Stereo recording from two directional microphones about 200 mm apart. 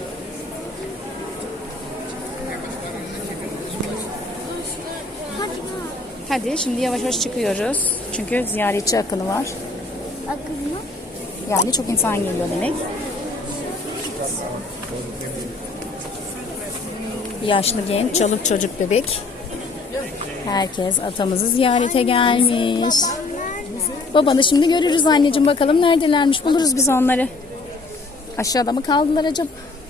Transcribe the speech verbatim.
Hadi şimdi yavaş yavaş çıkıyoruz. Çünkü ziyaretçi akını var. Akın mı? Yani çok insan geliyor demek. Yaşlı genç, çoluk çocuk bebek. Herkes atamızı ziyarete gelmiş. Babanı şimdi görürüz anneciğim, bakalım neredelermiş, buluruz biz onları. Aşağıda mı kaldılar acaba?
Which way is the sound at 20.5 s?
20° left (ahead or behind).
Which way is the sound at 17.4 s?
30° left (ahead or behind).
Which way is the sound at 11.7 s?
15° left (ahead or behind).